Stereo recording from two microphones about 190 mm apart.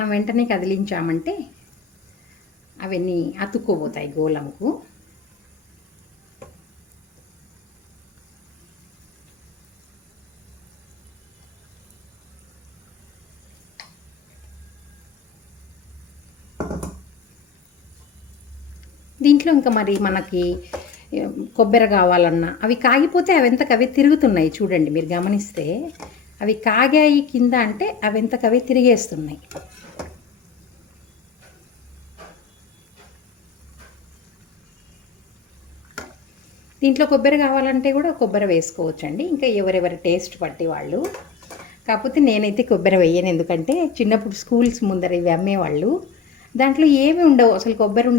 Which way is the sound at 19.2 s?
45° left (ahead or behind).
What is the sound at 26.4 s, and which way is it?
Speech, 50° left (ahead or behind).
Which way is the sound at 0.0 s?
50° left (ahead or behind).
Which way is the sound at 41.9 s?
45° left (ahead or behind).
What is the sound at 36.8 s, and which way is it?
A woman's voice, 50° left (ahead or behind).